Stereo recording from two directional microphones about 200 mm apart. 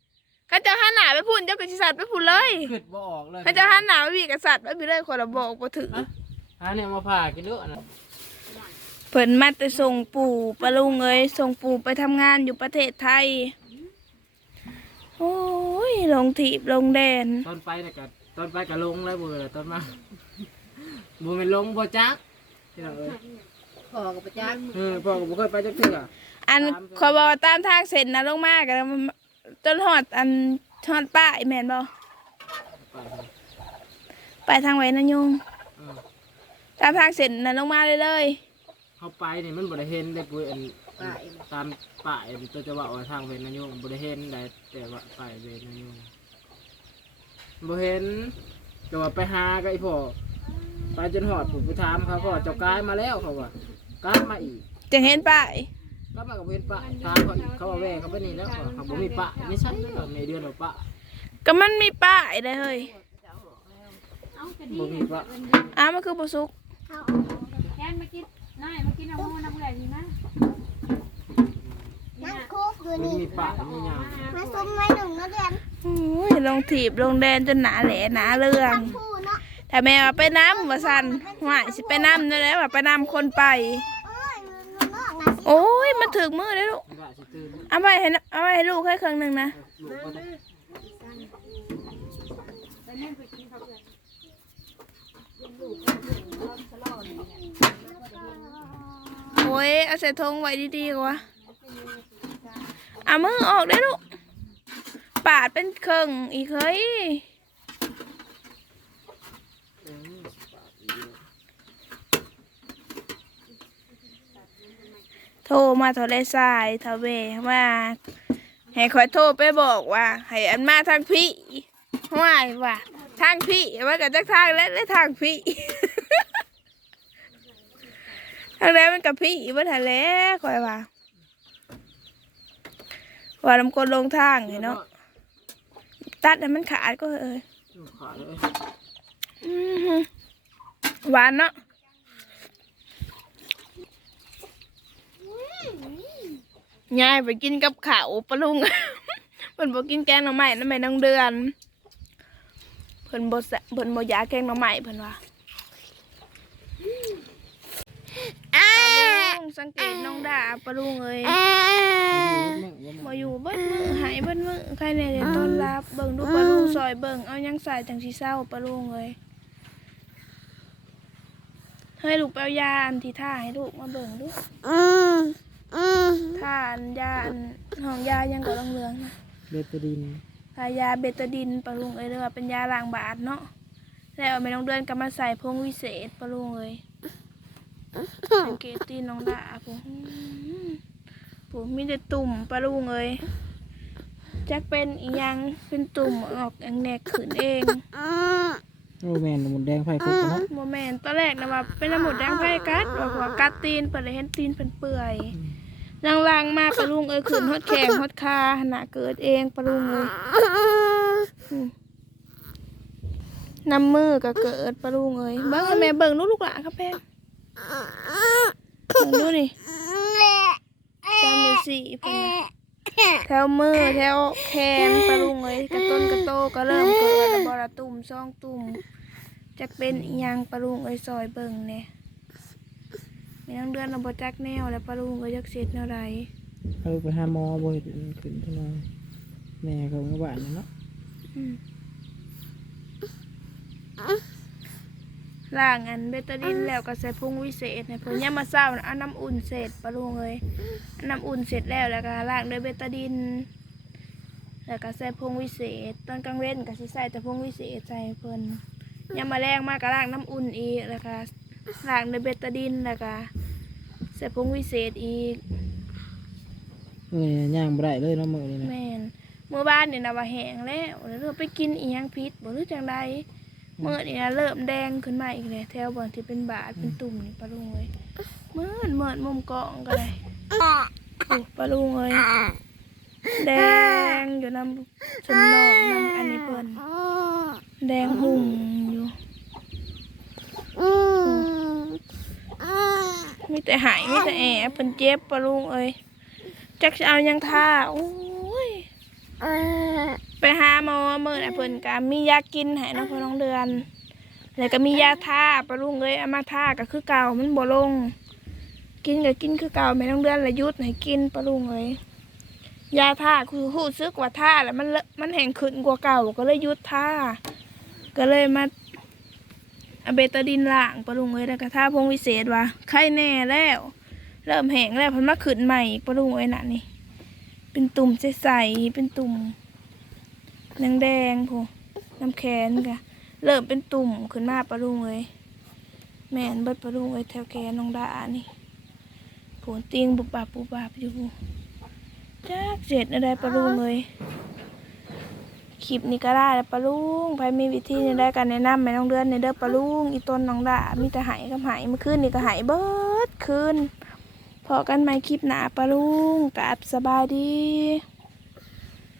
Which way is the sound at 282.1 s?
20° right (ahead or behind).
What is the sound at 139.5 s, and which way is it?
Speech, 10° left (ahead or behind).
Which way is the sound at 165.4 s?
5° right (ahead or behind).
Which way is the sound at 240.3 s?
25° left (ahead or behind).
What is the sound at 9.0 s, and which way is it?
Speech, 10° left (ahead or behind).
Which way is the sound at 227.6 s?
Centre (ahead or behind).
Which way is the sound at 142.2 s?
10° left (ahead or behind).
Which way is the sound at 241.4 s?
10° left (ahead or behind).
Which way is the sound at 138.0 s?
20° left (ahead or behind).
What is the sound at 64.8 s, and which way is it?
Speech, 25° left (ahead or behind).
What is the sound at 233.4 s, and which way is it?
Speech, centre (ahead or behind).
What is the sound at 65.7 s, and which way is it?
A woman's voice, 15° left (ahead or behind).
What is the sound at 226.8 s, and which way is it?
Speech, 20° left (ahead or behind).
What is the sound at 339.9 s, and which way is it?
Speech, centre (ahead or behind).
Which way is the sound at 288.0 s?
30° right (ahead or behind).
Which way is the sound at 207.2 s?
15° left (ahead or behind).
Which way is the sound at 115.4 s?
10° left (ahead or behind).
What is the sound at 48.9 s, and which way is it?
Speech, 25° left (ahead or behind).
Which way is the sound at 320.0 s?
5° right (ahead or behind).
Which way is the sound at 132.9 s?
5° left (ahead or behind).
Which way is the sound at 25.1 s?
20° left (ahead or behind).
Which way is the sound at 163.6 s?
10° left (ahead or behind).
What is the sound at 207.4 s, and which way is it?
A woman's voice, centre (ahead or behind).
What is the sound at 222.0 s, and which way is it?
Speech, 40° left (ahead or behind).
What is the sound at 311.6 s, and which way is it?
Speech, 10° left (ahead or behind).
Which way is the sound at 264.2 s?
Centre (ahead or behind).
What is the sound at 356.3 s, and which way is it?
Speech, 10° left (ahead or behind).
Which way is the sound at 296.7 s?
Centre (ahead or behind).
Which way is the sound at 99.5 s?
5° right (ahead or behind).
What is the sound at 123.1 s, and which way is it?
A woman's voice, 10° left (ahead or behind).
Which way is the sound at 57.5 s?
15° left (ahead or behind).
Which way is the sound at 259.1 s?
5° left (ahead or behind).